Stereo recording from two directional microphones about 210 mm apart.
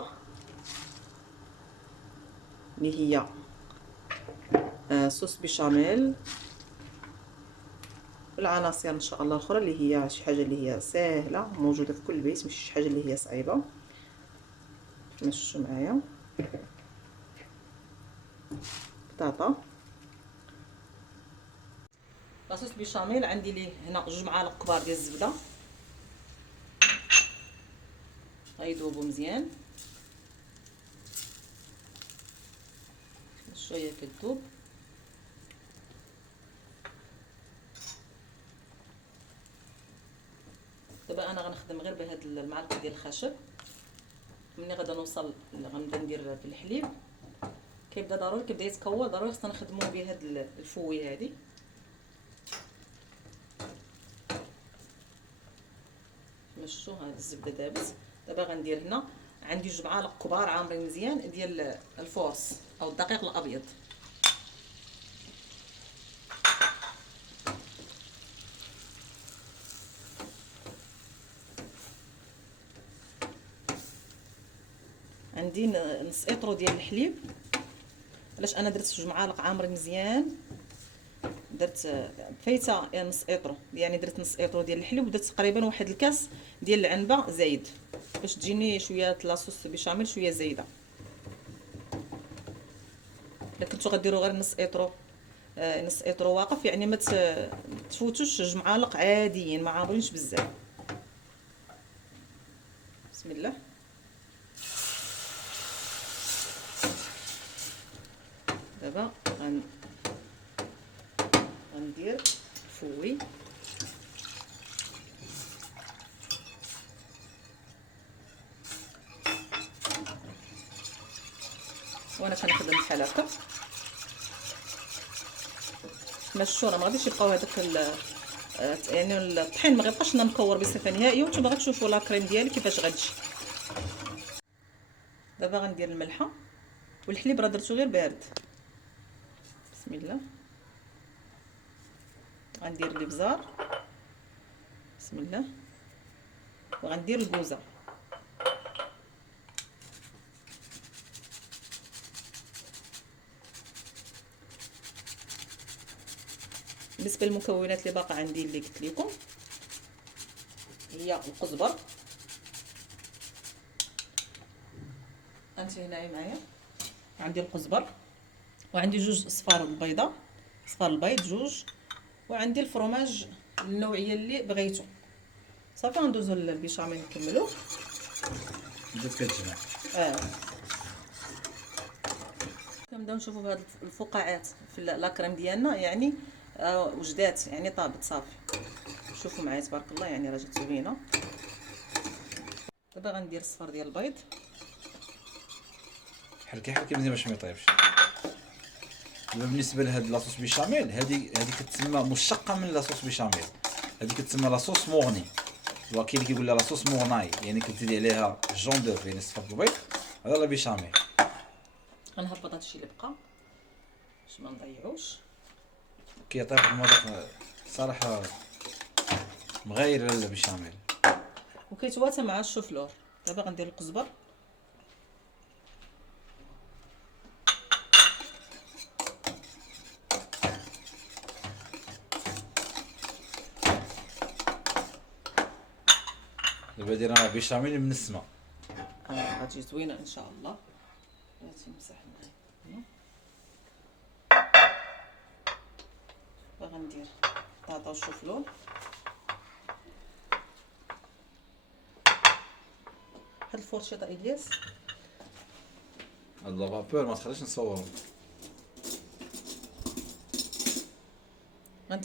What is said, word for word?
اللي هي آه صوص بيشاميل، والعناصر ان شاء الله الاخرى اللي هي شي حاجه اللي هي سهله موجوده في كل بيت، مش شي حاجه اللي هي صعيبه كما شفتوا معايا. بطاطا، لاصوص بيشاميل عندي ليه هنا جوج معالق كبار ديال الزبده غيذوبوا مزيان شويه كتذوب. دابا انا غنخدم غير بهاد المعلقه ديال الخشب. ملي غادا نوصل غنبدا ندير بالحليب، كيبدا ضروري كيبدا يتكور، ضروري خصنا نخدمو بهاد الفوي هادي. مشتو هاد الزبده دابت. دابا غندير هنا عندي جوج معالق كبار عامرين مزيان ديال الفورس او الدقيق الابيض. عندي نص اطرو ديال الحليب. علاش انا درت جوج معالق عامرين مزيان، درت فايته يعني نص اطرو، يعني درت نص اطرو ديال الحليب ودرت تقريبا واحد الكاس ديال العنبه زايد باش تجيني شويه لاصوص بيشاميل شويه زايده. الا كنتو غديروا غير نص اطرو آه نص اطرو واقف، يعني ما تفوتوش جوج معالق عاديين ما عامرينش بزاف. بسم الله. دابا غن غندير فوي وانا كنخدم بحال هكا. مشوا راه ما غاديش يبقاو هذاك يعني الطحين ما غيبقاش لنا مكور بصفه نهائيه، وانتم غتشوفوا لا كريم ديالي كيفاش غتجي. دابا غندير الملحه، والحليب راه درتو غير بارد. بسم الله. غندير الابزار، بسم الله، وغندير الكوزه. بالنسبه للمكونات اللي باقا عندي اللي قلت لكم هي القزبر. انت هنايا معايا عندي القزبر، وعندي جوج اصفار البيضه، اصفار البيض جوج، وعندي الفرماج النوعيه اللي بغيتو. صافي غندوزو للبيشاميل نكملوه. بدات كتجمع اه كنبداو نشوفوا بهاد الفقاعات في لا كريم ديالنا، يعني آه وجدات يعني طابت صافي. شوفوا معايا تبارك الله، يعني راه جات زوينه. دابا غندير الصفر ديال البيض. حركي حركي مزيان باش ما يطيبش. دابا بالنسبه لهاد لاصوص بيشاميل، هذه هذه كتسمى مشتقه من لاصوص بيشاميل، هذه كتسمى لاصوص مغني، وكاين اللي كيقول لها لاصوص مغناي، يعني كتزيدي عليها جون دوف يعني صفر البيض. هذا لا بيشاميل. غنهبط هادشي اللي بقى باش ما نضيعوش. كيعطي واحد المذاق صراحه مغاير للبيشاميل وكيتواتى مع الشوفلور. دابا غندير القزبر، دابا درنا بيشاميل من السما. اه غتجي زوينه ان شاء الله. بغيتي نمسح معايا. دابا غندير البطاطا والشوفلور، هاد الفورشيطه الياس. هاد لافابور ما تخليش نصورو.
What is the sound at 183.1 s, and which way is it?
Speech, 25° right (ahead or behind).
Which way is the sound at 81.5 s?
35° right (ahead or behind).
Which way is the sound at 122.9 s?
40° right (ahead or behind).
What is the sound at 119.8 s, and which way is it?
Mechanisms, 10° left (ahead or behind).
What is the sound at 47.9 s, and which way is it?
Speech, 25° right (ahead or behind).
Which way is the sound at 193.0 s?
25° right (ahead or behind).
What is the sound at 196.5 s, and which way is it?
Speech, centre (ahead or behind).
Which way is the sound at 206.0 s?
Centre (ahead or behind).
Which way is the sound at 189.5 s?
35° right (ahead or behind).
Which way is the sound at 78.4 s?
35° right (ahead or behind).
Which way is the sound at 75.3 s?
35° right (ahead or behind).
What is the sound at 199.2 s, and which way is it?
Speech, centre (ahead or behind).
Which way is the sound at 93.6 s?
35° right (ahead or behind).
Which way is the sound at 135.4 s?
40° right (ahead or behind).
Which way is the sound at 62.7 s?
45° right (ahead or behind).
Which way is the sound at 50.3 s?
35° right (ahead or behind).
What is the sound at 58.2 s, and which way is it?
Speech, 35° right (ahead or behind).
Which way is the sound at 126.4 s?
35° right (ahead or behind).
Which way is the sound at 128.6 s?
40° right (ahead or behind).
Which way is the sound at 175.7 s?
35° right (ahead or behind).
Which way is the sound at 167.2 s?
35° right (ahead or behind).